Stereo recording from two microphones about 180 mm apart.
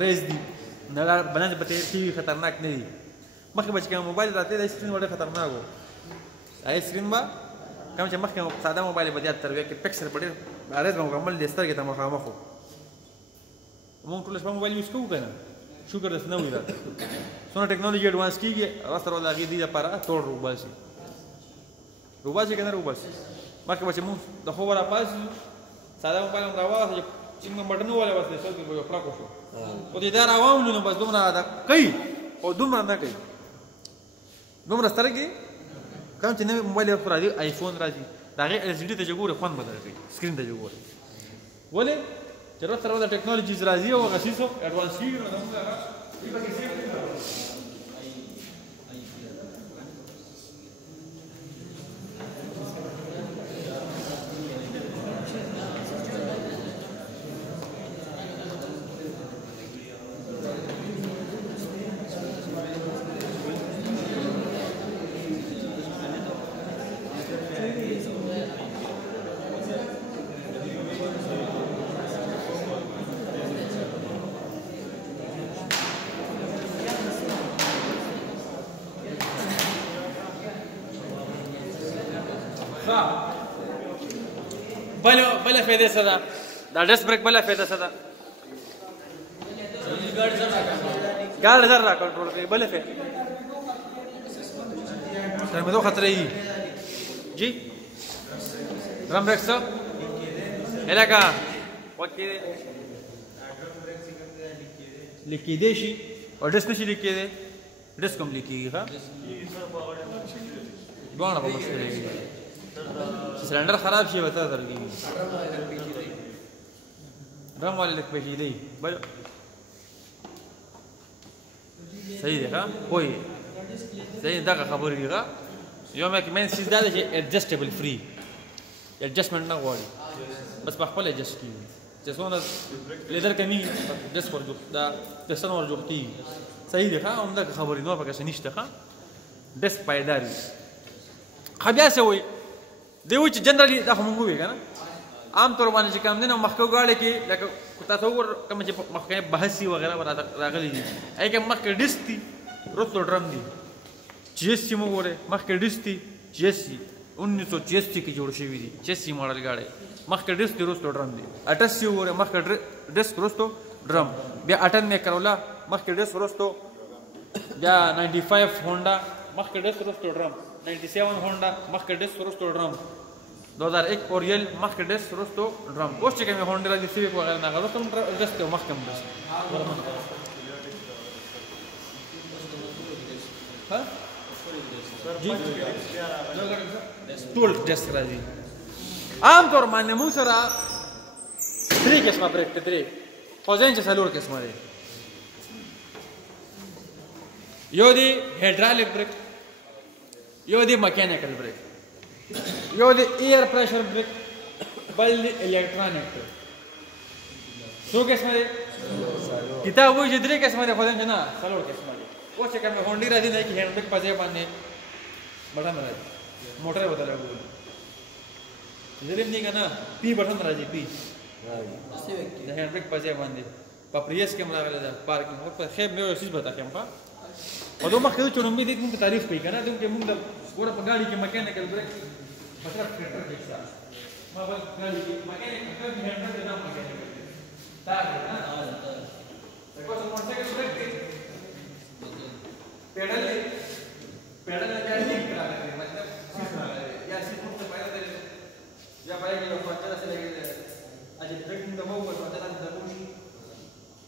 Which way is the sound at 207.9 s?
40° left (ahead or behind).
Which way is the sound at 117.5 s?
25° right (ahead or behind).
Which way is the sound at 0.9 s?
20° right (ahead or behind).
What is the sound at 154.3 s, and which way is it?
A man's voice, 5° left (ahead or behind).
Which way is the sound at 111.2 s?
25° right (ahead or behind).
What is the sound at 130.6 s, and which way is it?
A man's voice, 30° right (ahead or behind).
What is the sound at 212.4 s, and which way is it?
A man's voice, 55° right (ahead or behind).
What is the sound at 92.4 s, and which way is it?
A man's voice, 15° right (ahead or behind).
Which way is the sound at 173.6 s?
5° right (ahead or behind).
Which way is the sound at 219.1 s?
45° right (ahead or behind).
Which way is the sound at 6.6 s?
25° right (ahead or behind).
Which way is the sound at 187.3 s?
55° right (ahead or behind).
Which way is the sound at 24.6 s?
25° right (ahead or behind).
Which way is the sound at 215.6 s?
45° right (ahead or behind).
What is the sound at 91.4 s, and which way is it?
A man's voice, 15° right (ahead or behind).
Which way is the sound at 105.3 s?
40° left (ahead or behind).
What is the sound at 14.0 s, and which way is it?
A man's voice, 25° right (ahead or behind).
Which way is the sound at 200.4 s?
40° right (ahead or behind).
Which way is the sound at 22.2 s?
20° right (ahead or behind).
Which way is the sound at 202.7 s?
20° left (ahead or behind).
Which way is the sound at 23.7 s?
15° right (ahead or behind).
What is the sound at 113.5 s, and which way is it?
A man's voice, 20° right (ahead or behind).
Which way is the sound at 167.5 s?
25° right (ahead or behind).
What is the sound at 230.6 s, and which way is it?
A man's voice, 75° left (ahead or behind).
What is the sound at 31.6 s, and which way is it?
A man's voice, 10° right (ahead or behind).